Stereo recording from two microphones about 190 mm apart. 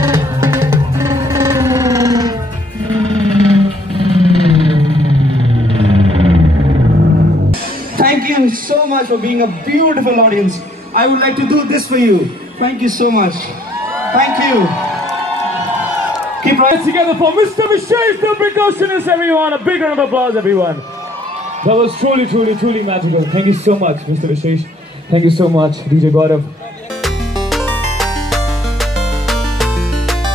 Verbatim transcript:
Thank you so much for being a beautiful audience. I would like to do this for you. Thank you so much. Thank you. Keep right together for Mister Vishesh, the percussionist, everyone. A big round of applause, everyone. That was truly, truly, truly magical. Thank you so much, Mister Vishesh. Thank you so much, D J Gaurav.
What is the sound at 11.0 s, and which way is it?
A man's voice, 55° right (ahead or behind).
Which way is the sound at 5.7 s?
30° right (ahead or behind).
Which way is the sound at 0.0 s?
15° right (ahead or behind).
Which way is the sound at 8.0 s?
50° right (ahead or behind).